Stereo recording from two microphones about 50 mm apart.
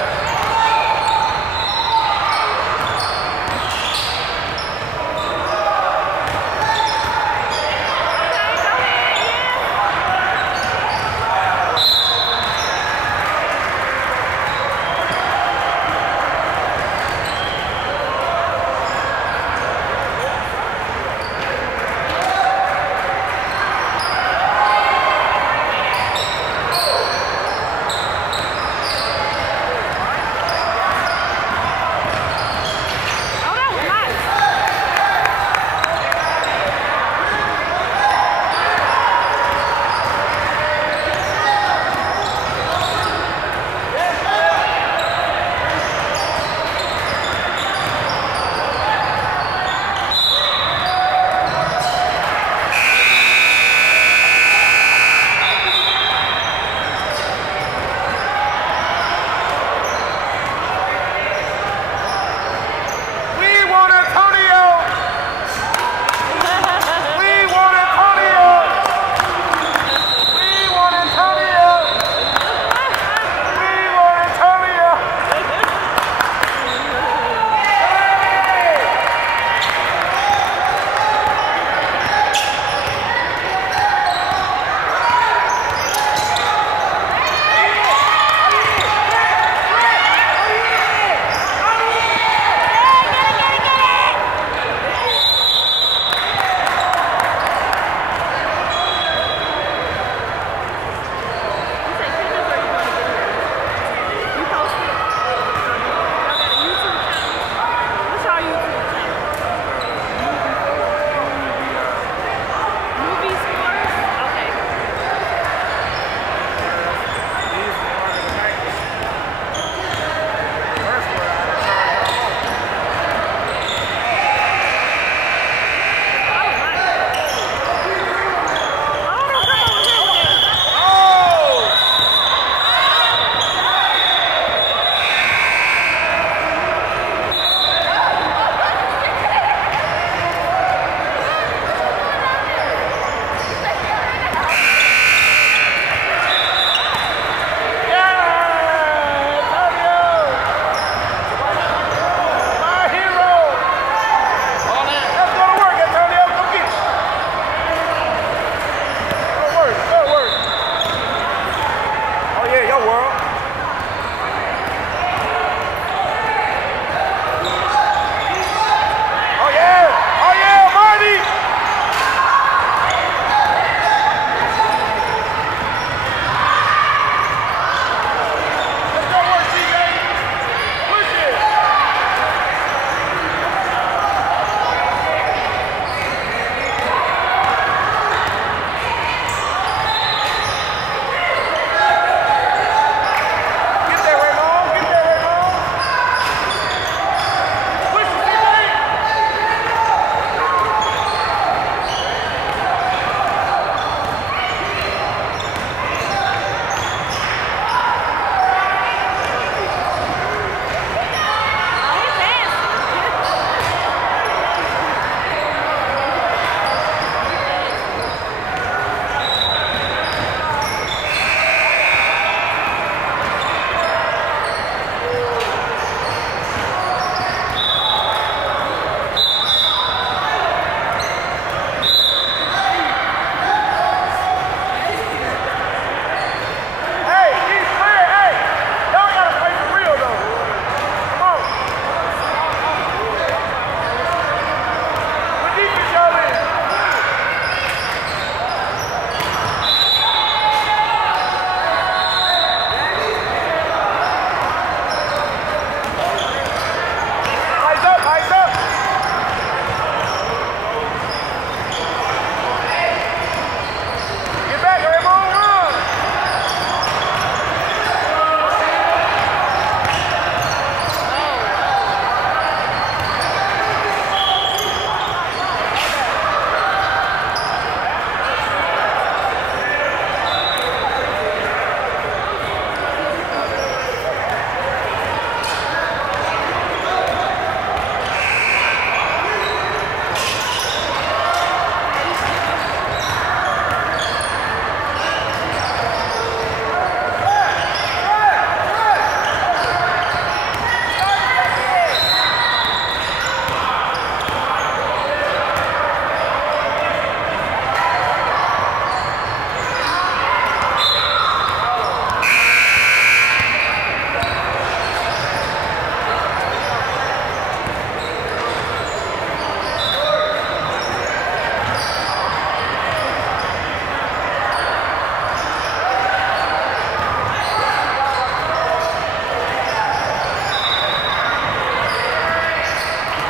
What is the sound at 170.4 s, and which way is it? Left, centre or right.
Run, right.